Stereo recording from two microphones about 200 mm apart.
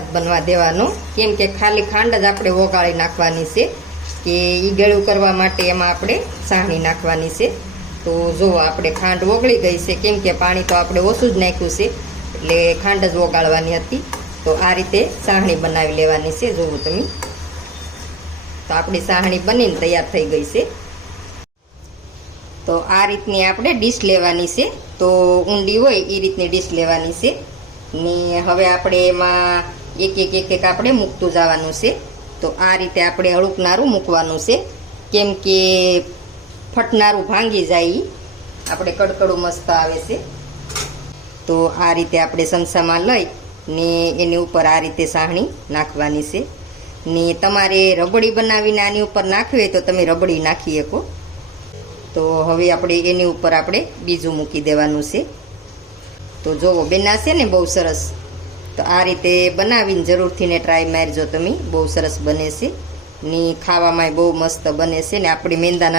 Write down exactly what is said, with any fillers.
બનવા દેવાનું, કેમ કે ખાલી ખાંડ જ આપણે ઓગાળી નાખવાની છે કે એ ગળું કરવા માટે એમાં આપણે સાહણી નાખવાની છે. તો જો આપણે ખાંડ ઓગળી ગઈ છે, કેમ કે પાણી તો આપણે ઓછું જ નાખ્યું છે એટલે ખાંડ જ ઓગાળવાની હતી. તો આ રીતે સાહણી બનાવી લેવાની છે. જોવું તમે, તો આપણી સાહણી બનીને તૈયાર થઈ ગઈ છે. તો આ રીતની આપણે ડીશ લેવાની છે. તો ઊંડી હોય એ રીતની ડીશ લેવાની છે ને હવે આપણે એમાં એક એક એક એક આપણે મૂકતું જવાનું છે. તો આ રીતે આપણે હળુકનારું મૂકવાનું છે, કેમ કે ફટનારું ભાંગી જાય, આપણે કડકડું મસ્ત આવે છે. તો આ રીતે આપણે સંસામાં લઈ ને એની ઉપર આ રીતે સાહણી નાખવાની છે. ને તમારે રબડી બનાવીને આની ઉપર નાખવી હોય તો તમે રબડી નાખી શકો. તો હવે આપણે એની ઉપર આપણે બીજું મૂકી દેવાનું છે. તો જોવો બનાશે ને બહુ સરસ. તો આ રીતે બનાવીને જરૂરથી ને ટ્રાય મારજો તમે, બહુ સરસ બને છે ને ખાવામાં બહુ મસ્ત બને છે. ને આપણી મેંદાના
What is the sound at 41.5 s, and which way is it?
Speech, 50° right (ahead or behind).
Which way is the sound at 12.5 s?
40° right (ahead or behind).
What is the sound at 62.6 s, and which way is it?
Speech, 50° right (ahead or behind).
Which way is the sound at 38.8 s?
50° right (ahead or behind).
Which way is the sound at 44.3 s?
50° right (ahead or behind).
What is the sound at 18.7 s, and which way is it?
A woman's voice, 40° right (ahead or behind).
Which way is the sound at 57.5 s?
45° right (ahead or behind).